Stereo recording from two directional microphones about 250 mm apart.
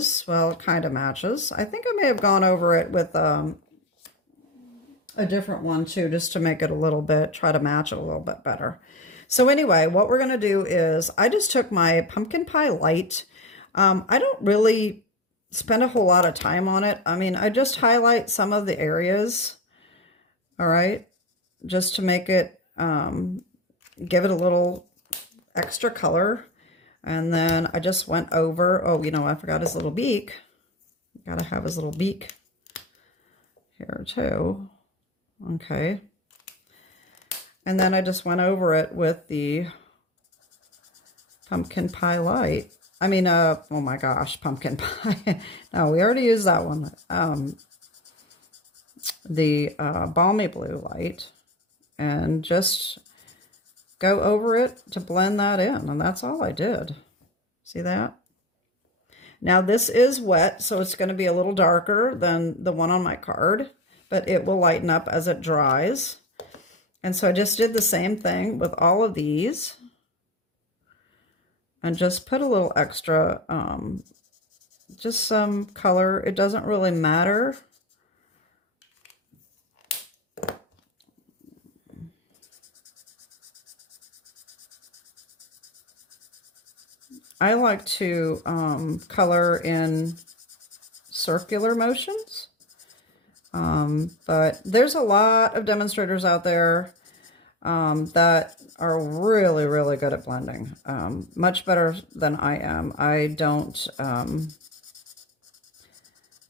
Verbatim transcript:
Well, it kind of matches. I think I may have gone over it with um, a different one too, just to make it a little bit, try to match it a little bit better. So anyway, what we're going to do is I just took my Pumpkin Pie Light. Um, I don't really spend a whole lot of time on it. I mean, I just highlight some of the areas, all right, just to make it, um, give it a little extra color. And then I just went over, oh, you know, I forgot his little beak. Got to have his little beak here too. Okay. And then I just went over it with the Pumpkin Pie Light. I mean, uh, oh my gosh, Pumpkin Pie. No, we already used that one. Um, the uh, Balmy Blue Light. And just go over it to blend that in, and that's all I did. See that? Now this is wet, so it's going to be a little darker than the one on my card, but it will lighten up as it dries. And so I just did the same thing with all of these, and just put a little extra, um, just some color. It doesn't really matter. I like to um, color in circular motions, um, but there's a lot of demonstrators out there um, that are really, really good at blending, um, much better than I am. I don't, um,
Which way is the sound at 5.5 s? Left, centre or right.
Left.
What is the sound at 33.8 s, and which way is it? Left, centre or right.
Speech, left.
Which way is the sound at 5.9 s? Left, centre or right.
Left.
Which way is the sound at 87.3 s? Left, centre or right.
Left.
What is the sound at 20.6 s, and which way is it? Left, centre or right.
Speech, left.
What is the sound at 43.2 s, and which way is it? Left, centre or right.
Speech, left.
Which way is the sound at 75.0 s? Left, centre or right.
Left.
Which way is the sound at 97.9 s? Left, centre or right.
Left.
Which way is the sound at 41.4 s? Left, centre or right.
Left.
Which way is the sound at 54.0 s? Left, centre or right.
Left.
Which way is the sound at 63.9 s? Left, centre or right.
Left.